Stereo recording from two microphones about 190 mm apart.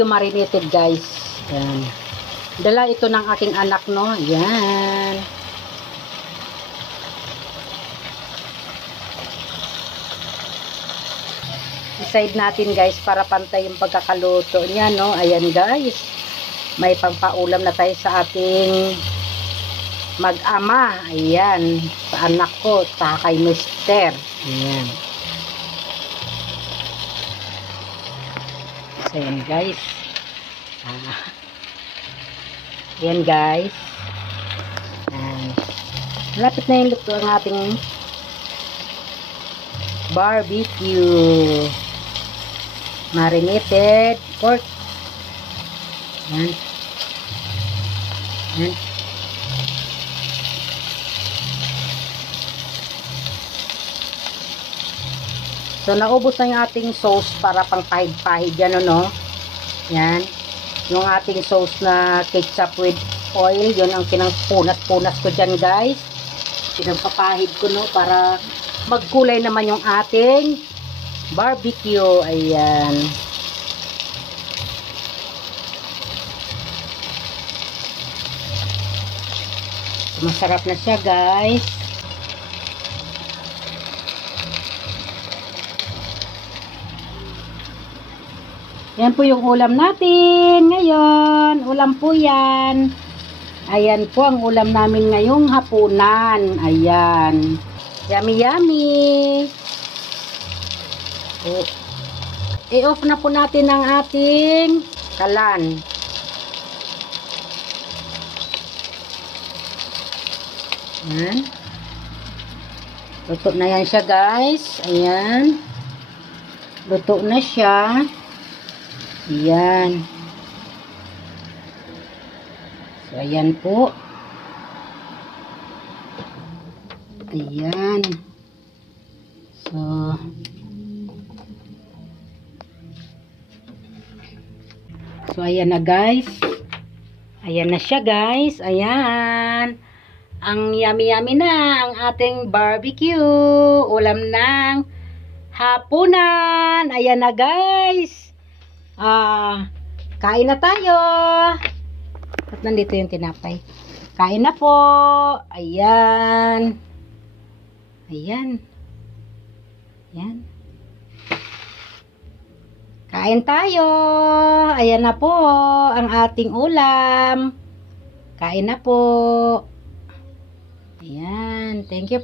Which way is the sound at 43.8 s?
10° left (ahead or behind).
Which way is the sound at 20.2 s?
10° left (ahead or behind).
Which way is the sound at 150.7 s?
15° left (ahead or behind).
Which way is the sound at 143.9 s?
5° left (ahead or behind).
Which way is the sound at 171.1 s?
20° left (ahead or behind).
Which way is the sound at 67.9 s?
35° left (ahead or behind).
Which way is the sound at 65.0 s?
20° left (ahead or behind).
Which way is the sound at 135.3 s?
5° left (ahead or behind).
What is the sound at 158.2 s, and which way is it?
Speech, 20° left (ahead or behind).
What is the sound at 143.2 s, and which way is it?
Speech, 30° left (ahead or behind).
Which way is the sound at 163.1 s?
20° left (ahead or behind).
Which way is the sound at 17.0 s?
20° left (ahead or behind).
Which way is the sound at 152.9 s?
15° left (ahead or behind).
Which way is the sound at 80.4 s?
35° left (ahead or behind).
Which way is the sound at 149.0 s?
25° left (ahead or behind).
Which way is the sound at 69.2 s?
10° left (ahead or behind).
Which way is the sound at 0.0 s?
30° left (ahead or behind).